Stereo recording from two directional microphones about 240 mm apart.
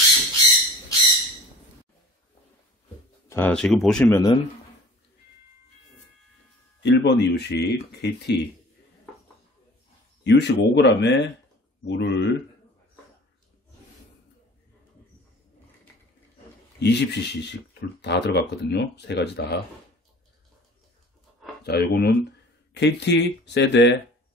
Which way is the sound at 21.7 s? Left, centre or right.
Left.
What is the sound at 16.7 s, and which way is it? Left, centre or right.
Speech, left.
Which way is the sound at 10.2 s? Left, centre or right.
Left.